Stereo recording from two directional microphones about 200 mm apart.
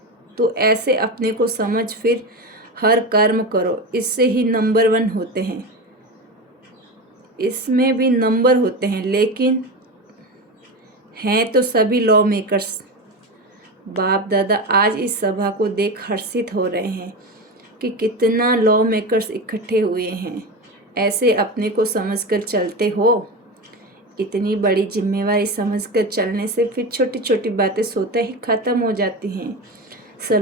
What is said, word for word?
तो ऐसे अपने को समझ फिर हर कर्म करो, इससे ही नंबर वन होते हैं। इसमें भी नंबर होते हैं, लेकिन हैं तो सभी लॉ मेकर्स। बाप दादा आज इस सभा को देख हर्षित हो रहे हैं कि कितना लॉ मेकर्स इकट्ठे हुए हैं। ऐसे अपने को समझकर चलते हो। इतनी बड़ी जिम्मेवारी समझकर चलने से फिर छोटी छोटी बातें स्वतः ही खत्म हो जाती हैं।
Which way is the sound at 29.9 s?
50° right (ahead or behind).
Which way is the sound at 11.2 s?
50° right (ahead or behind).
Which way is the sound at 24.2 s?
50° right (ahead or behind).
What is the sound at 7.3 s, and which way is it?
Speech, 50° right (ahead or behind).